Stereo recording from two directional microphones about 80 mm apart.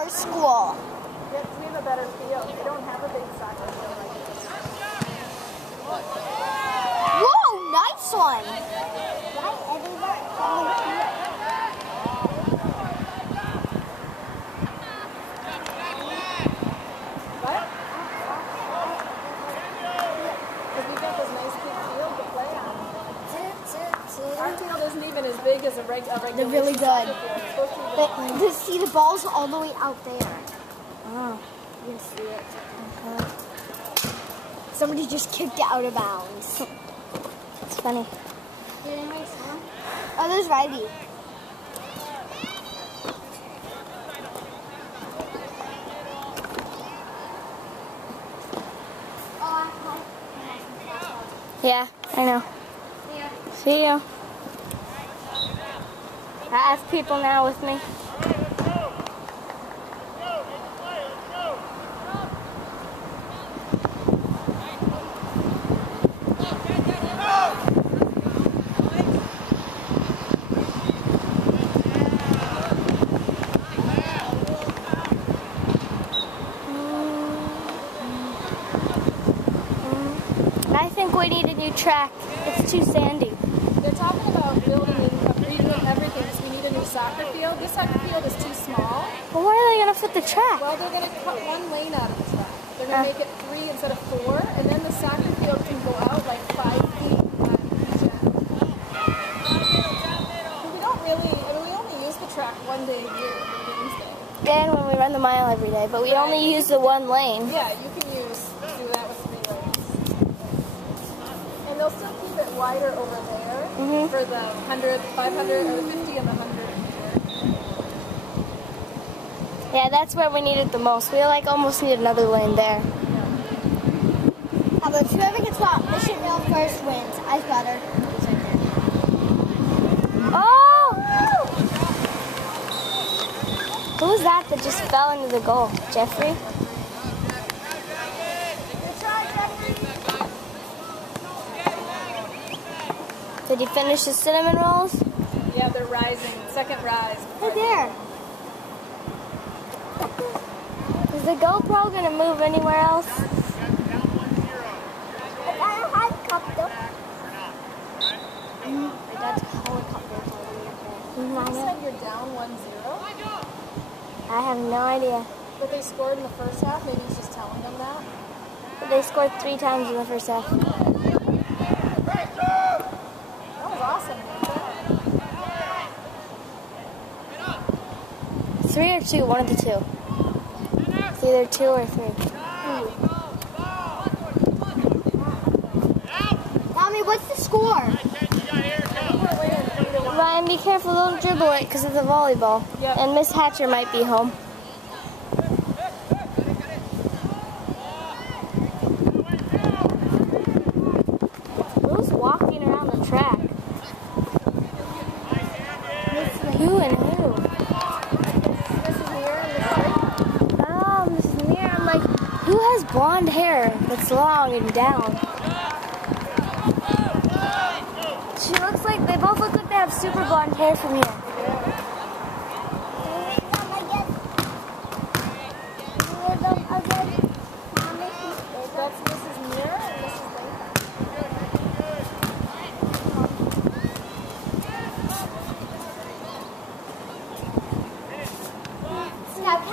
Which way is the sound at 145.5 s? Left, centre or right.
Left.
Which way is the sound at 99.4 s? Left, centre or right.
Centre.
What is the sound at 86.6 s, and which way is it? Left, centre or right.
Speech, left.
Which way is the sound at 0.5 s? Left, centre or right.
Right.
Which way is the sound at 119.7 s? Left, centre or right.
Right.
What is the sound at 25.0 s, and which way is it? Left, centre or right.
A woman's voice, left.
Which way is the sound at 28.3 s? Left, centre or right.
Right.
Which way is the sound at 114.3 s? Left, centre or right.
Left.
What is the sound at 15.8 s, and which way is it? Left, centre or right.
Run, centre.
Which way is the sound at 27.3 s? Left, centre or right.
Centre.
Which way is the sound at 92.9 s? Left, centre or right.
Right.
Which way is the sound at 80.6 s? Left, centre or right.
Right.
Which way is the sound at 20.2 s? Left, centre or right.
Right.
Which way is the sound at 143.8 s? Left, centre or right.
Right.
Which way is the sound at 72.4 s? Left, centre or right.
Centre.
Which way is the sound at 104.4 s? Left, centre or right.
Right.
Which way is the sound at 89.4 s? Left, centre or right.
Right.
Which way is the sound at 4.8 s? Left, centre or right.
Centre.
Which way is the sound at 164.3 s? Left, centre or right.
Right.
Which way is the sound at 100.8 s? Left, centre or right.
Left.